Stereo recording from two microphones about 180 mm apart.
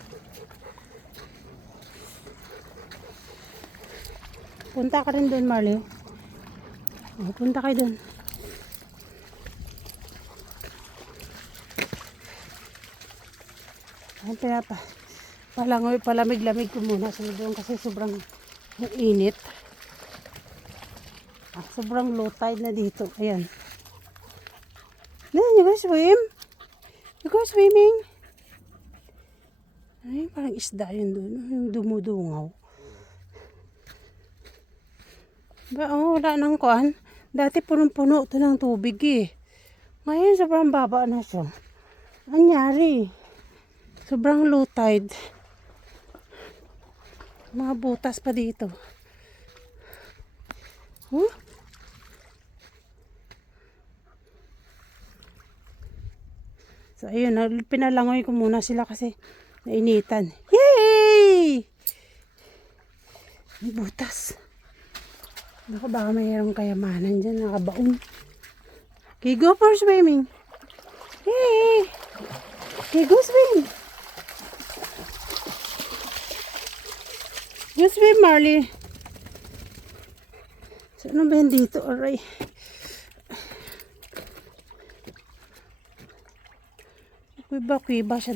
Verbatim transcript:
Punta ka rin doon, Marley. Oh, punta kayo doon. Ang pinapa. Palangoy, palamig-lamig ko muna sa doon kasi sobrang init. Ah, sobrang low tide na dito. Ayan. Then, you go swim? You go swimming? Ay, parang isda yun doon. Yung dumudungaw. Ba, oh, wala nang kuan. Dati punong-puno ito ng tubig eh. Ngayon, sobrang baba na siya. Anyari? Sobrang low tide. Mga butas pa dito. Huh? So, ayun. Pinalangoy ko muna sila kasi nainitan. Yay! May butas. Baka baka mayroong kayamanan dyan. Nakabaon. Okay, go for swimming. Hey! Okay, go swim. Go swim, Marley. So, ano ba yan dito? Aray. Kuiba-kuiba siya.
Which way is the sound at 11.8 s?
70° right (ahead or behind).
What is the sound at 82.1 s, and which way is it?
Speech, centre (ahead or behind).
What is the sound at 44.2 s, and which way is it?
Speech, centre (ahead or behind).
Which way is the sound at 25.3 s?
15° right (ahead or behind).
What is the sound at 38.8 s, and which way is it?
A woman's voice, 5° left (ahead or behind).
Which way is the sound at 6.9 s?
10° left (ahead or behind).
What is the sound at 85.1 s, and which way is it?
Dog, 60° right (ahead or behind).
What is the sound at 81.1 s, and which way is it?
Speech, 20° right (ahead or behind).